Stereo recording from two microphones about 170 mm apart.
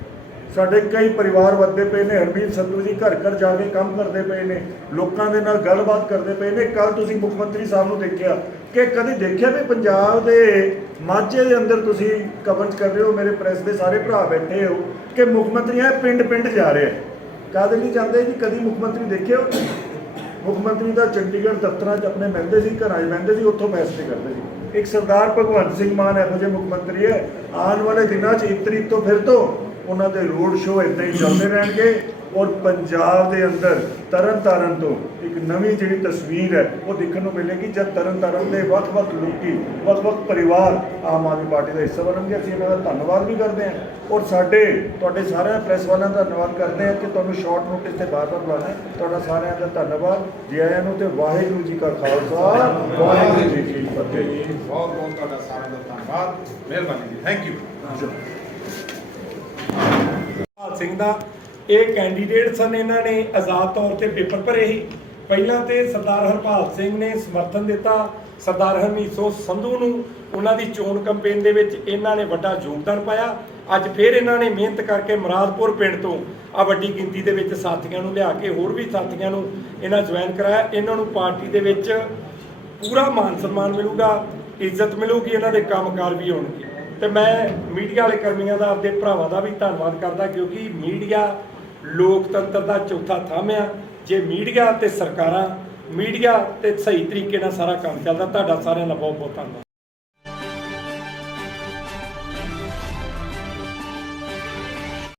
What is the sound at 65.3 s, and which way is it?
A man's voice, 75° left (ahead or behind).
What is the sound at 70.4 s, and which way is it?
A man's voice, centre (ahead or behind).